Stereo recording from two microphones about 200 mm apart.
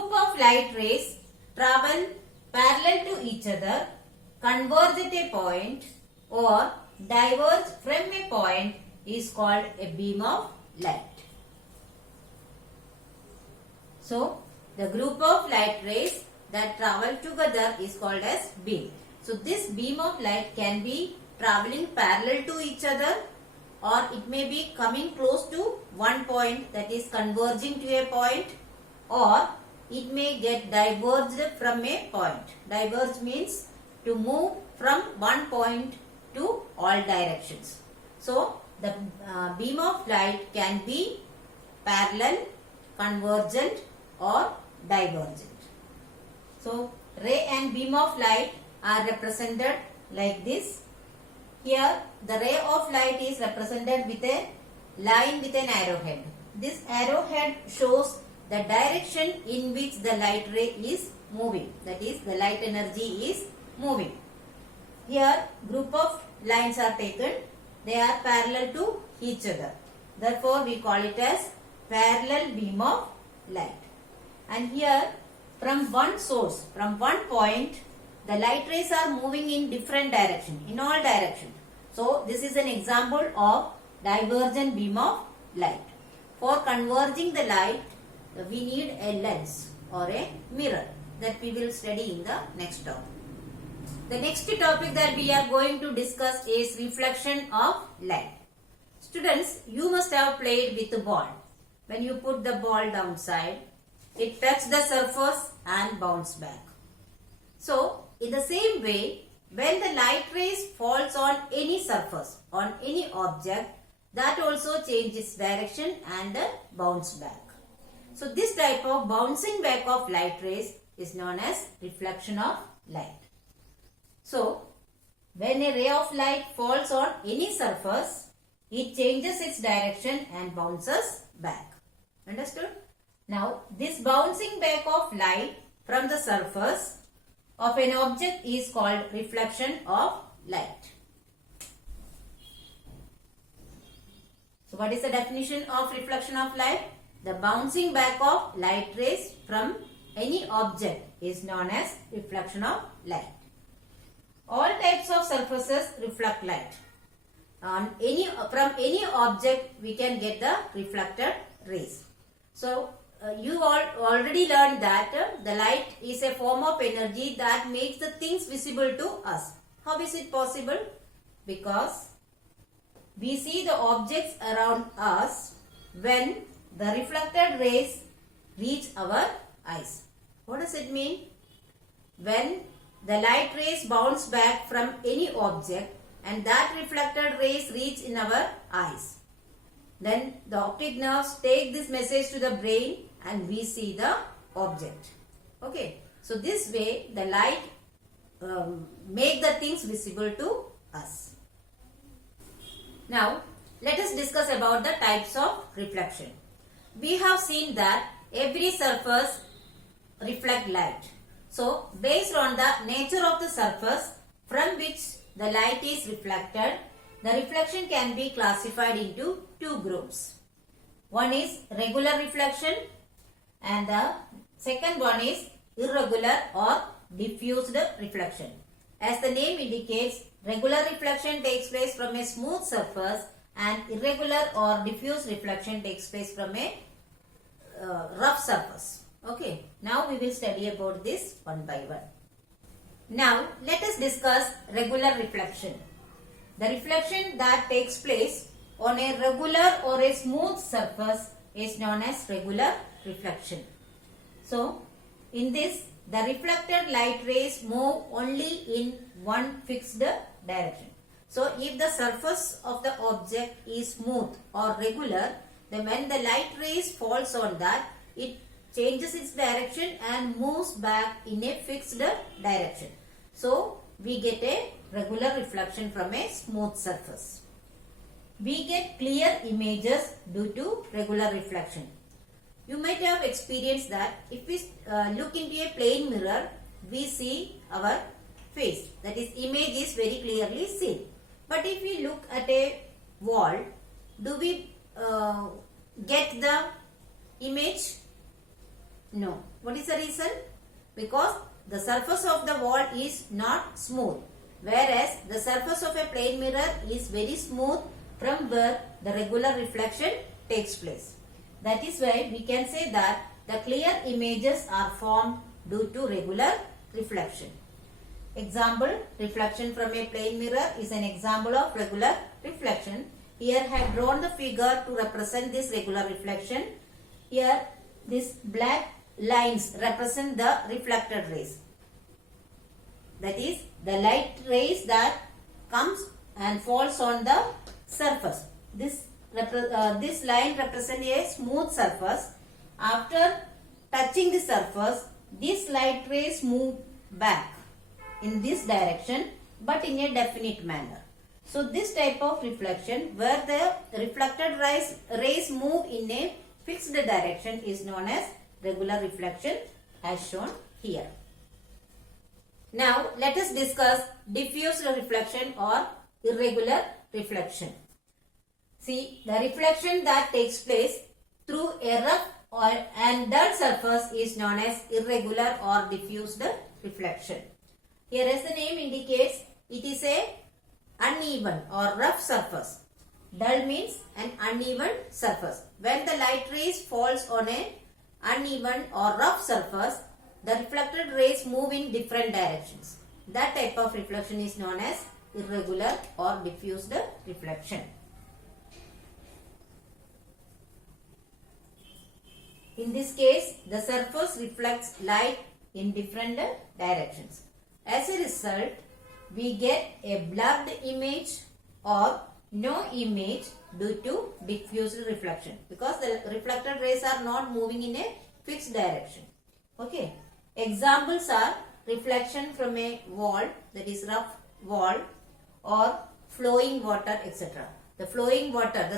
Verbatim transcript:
group of light rays travel parallel to each other, converge at a point or diverge from a point is called a beam of light. So, the group of light rays that travel together is called as beam. So, this beam of light can be traveling parallel to each other, or it may be coming close to one point, that is converging to a point, or it may get diverged from a point. Diverge means to move from one point to all directions. So, the uh, beam of light can be parallel, convergent or divergent. So, ray and beam of light are represented like this. Here, the ray of light is represented with a line with an arrowhead. This arrowhead shows the direction in which the light ray is moving. That is, the light energy is moving. Here, group of lines are taken. They are parallel to each other. Therefore, we call it as parallel beam of light. And here, from one source, from one point, the light rays are moving in different direction, in all directions. So, this is an example of divergent beam of light. For converging the light, we need a lens or a mirror that we will study in the next topic. The next topic that we are going to discuss is reflection of light. Students, you must have played with the ball. When you put the ball downside, it touches the surface and bounce back. So, in the same way, when the light rays falls on any surface, on any object, that also changes direction and bounce back. So, this type of bouncing back of light rays is known as reflection of light. So, when a ray of light falls on any surface, it changes its direction and bounces back. Understood? Now, this bouncing back of light from the surface of an object is called reflection of light. So, what is the definition of reflection of light? The bouncing back of light rays from any object is known as reflection of light. All types of surfaces reflect light. On any, from any object, we can get the reflected rays. So, uh, you all already learned that uh, the light is a form of energy that makes the things visible to us. How is it possible? Because we see the objects around us when the reflected rays reach our eyes. What does it mean? When the light rays bounce back from any object and that reflected rays reach in our eyes, then the optic nerves take this message to the brain and we see the object. Okay. So, this way the light um, make the things visible to us. Now, let us discuss about the types of reflection. We have seen that every surface reflects light. So, based on the nature of the surface from which the light is reflected, the reflection can be classified into two groups. One is regular reflection and the second one is irregular or diffused reflection. As the name indicates, regular reflection takes place from a smooth surface and irregular or diffuse reflection takes place from a uh, rough surface. Okay, now we will study about this one by one. Now let us discuss regular reflection. The reflection that takes place on a regular or a smooth surface is known as regular reflection. So, in this, the reflected light rays move only in one fixed direction. So, if the surface of the object is smooth or regular, then when the light rays falls on that, it changes its direction and moves back in a fixed direction. So, we get a regular reflection from a smooth surface. We get clear images due to regular reflection. You might have experienced that if we uh, look into a plane mirror, we see our face. That is, image is very clearly seen. But if we look at a wall, do we uh, get the image? No. What is the reason? Because the surface of the wall is not smooth, whereas the surface of a plane mirror is very smooth from where the regular reflection takes place. That is why we can say that the clear images are formed due to regular reflection. Example, reflection from a plane mirror is an example of regular reflection. Here I have drawn the figure to represent this regular reflection. Here these black lines represent the reflected rays. That is, the light rays that comes and falls on the surface. This uh, this line represents a smooth surface. After touching the surface, these light rays move back in this direction, but in a definite manner. So this type of reflection, where the reflected rays, rays move in a fixed direction, is known as regular reflection, as shown here. Now let us discuss diffuse reflection or irregular reflection. See, the reflection that takes place through a rough or and dull surface is known as irregular or diffused reflection. Here, as the name indicates, it is a uneven or rough surface. Dull means an uneven surface. When the light rays falls on a uneven or rough surface, the reflected rays move in different directions. That type of reflection is known as irregular or diffused reflection. In this case, the surface reflects light in different directions. As a result, we get a blurred image or no image due to diffused reflection, because the reflected rays are not moving in a fixed direction. Okay. Examples are reflection from a wall, that is rough wall, or flowing water, et cetera. The flowing water, the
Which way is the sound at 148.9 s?
15° left (ahead or behind).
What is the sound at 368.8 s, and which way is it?
A woman's voice, 15° left (ahead or behind).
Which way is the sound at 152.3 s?
15° left (ahead or behind).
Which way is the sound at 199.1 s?
15° left (ahead or behind).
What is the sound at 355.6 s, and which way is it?
A woman's voice, 15° left (ahead or behind).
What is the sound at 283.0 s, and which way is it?
A woman's voice, 15° left (ahead or behind).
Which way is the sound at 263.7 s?
15° left (ahead or behind).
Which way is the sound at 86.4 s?
Centre (ahead or behind).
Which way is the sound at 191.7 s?
15° left (ahead or behind).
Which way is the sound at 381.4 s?
15° left (ahead or behind).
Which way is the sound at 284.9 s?
15° left (ahead or behind).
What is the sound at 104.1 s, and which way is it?
A woman's voice, 15° left (ahead or behind).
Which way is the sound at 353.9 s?
15° left (ahead or behind).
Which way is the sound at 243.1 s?
15° left (ahead or behind).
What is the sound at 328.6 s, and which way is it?
A woman's voice, centre (ahead or behind).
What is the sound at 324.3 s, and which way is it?
A woman's voice, 15° left (ahead or behind).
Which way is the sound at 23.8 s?
15° left (ahead or behind).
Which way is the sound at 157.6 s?
15° left (ahead or behind).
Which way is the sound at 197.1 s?
15° left (ahead or behind).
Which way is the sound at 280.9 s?
15° left (ahead or behind).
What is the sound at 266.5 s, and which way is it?
A woman's voice, 15° left (ahead or behind).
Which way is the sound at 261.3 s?
15° left (ahead or behind).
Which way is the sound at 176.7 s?
15° left (ahead or behind).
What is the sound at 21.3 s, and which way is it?
A woman's voice, 15° left (ahead or behind).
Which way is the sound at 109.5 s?
15° left (ahead or behind).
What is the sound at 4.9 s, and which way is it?
A woman's voice, 15° left (ahead or behind).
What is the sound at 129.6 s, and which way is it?
A woman's voice, 15° left (ahead or behind).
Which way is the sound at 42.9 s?
15° left (ahead or behind).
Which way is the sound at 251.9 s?
Centre (ahead or behind).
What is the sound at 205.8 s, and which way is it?
A woman's voice, 15° left (ahead or behind).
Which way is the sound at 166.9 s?
15° left (ahead or behind).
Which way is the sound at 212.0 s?
15° left (ahead or behind).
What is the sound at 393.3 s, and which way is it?
A woman's voice, 15° left (ahead or behind).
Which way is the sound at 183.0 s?
15° left (ahead or behind).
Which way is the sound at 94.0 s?
15° left (ahead or behind).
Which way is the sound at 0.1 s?
15° left (ahead or behind).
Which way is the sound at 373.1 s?
15° left (ahead or behind).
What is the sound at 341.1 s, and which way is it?
A woman's voice, 15° left (ahead or behind).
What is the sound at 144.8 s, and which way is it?
A woman's voice, 15° left (ahead or behind).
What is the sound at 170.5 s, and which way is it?
A woman's voice, 15° left (ahead or behind).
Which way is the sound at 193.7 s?
15° left (ahead or behind).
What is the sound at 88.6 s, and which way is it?
A woman's voice, 15° left (ahead or behind).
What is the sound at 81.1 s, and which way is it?
A woman's voice, centre (ahead or behind).